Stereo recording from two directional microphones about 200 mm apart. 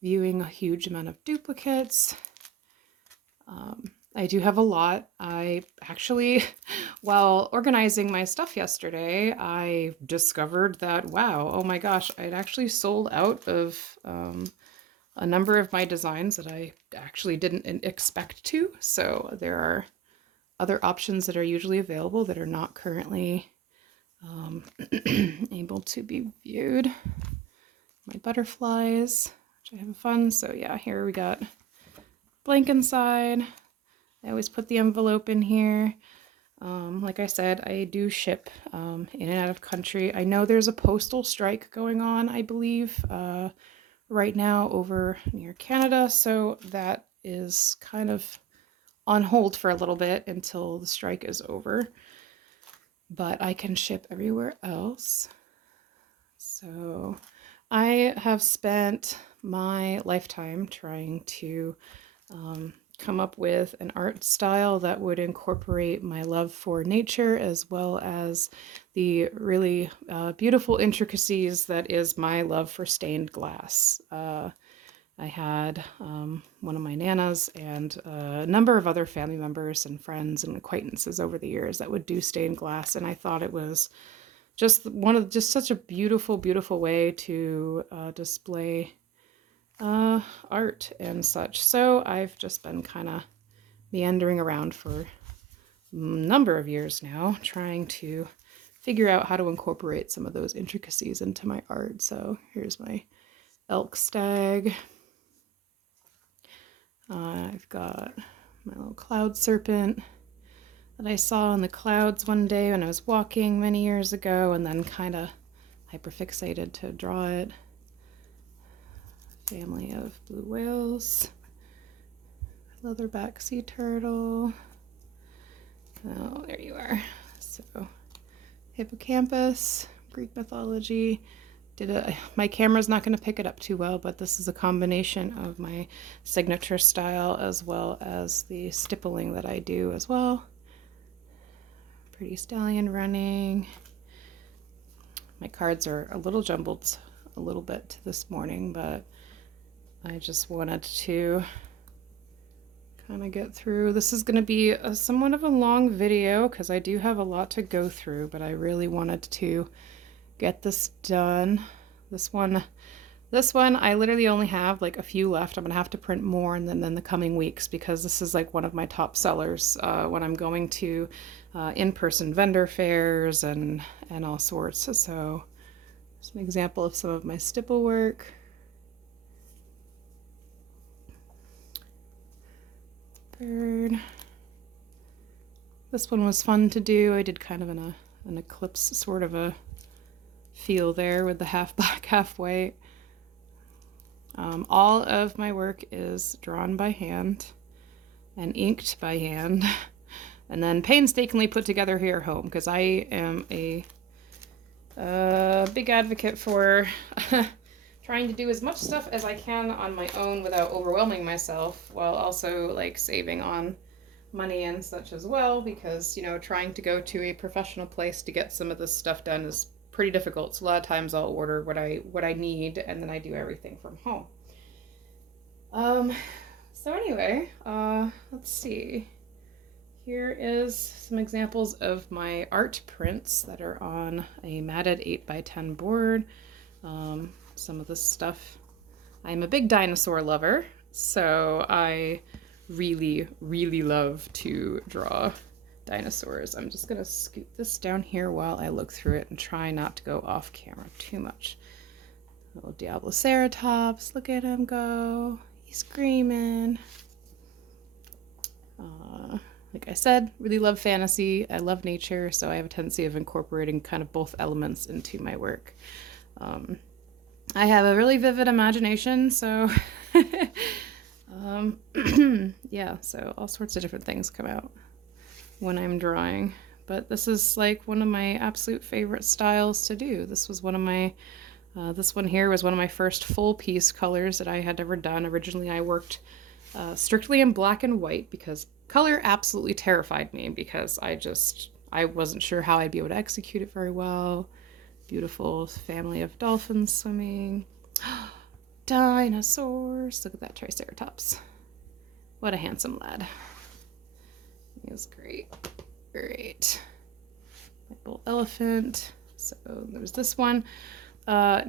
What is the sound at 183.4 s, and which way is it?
Speech, 40° right (ahead or behind).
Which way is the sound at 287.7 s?
50° right (ahead or behind).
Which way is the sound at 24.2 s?
40° right (ahead or behind).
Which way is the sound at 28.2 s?
40° right (ahead or behind).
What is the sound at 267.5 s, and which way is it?
Speech, 50° right (ahead or behind).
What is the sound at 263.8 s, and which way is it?
Speech, 45° right (ahead or behind).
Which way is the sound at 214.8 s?
40° right (ahead or behind).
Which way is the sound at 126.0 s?
40° right (ahead or behind).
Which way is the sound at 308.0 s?
45° right (ahead or behind).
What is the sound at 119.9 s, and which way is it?
Speech, 40° right (ahead or behind).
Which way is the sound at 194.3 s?
40° right (ahead or behind).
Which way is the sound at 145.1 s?
35° right (ahead or behind).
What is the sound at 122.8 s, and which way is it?
Speech, 40° right (ahead or behind).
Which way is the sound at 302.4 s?
45° right (ahead or behind).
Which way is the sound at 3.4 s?
40° right (ahead or behind).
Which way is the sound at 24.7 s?
40° right (ahead or behind).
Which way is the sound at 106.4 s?
40° right (ahead or behind).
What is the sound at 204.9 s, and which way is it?
Speech, 45° right (ahead or behind).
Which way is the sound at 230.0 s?
45° right (ahead or behind).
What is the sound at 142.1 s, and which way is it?
Speech, 40° right (ahead or behind).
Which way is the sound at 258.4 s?
50° right (ahead or behind).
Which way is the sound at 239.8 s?
45° right (ahead or behind).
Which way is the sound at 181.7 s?
45° right (ahead or behind).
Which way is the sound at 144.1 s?
40° right (ahead or behind).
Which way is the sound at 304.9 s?
50° right (ahead or behind).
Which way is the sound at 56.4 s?
40° right (ahead or behind).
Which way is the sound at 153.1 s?
35° right (ahead or behind).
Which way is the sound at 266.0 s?
50° right (ahead or behind).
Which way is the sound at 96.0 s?
40° right (ahead or behind).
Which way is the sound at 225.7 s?
45° right (ahead or behind).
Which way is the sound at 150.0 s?
40° right (ahead or behind).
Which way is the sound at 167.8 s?
40° right (ahead or behind).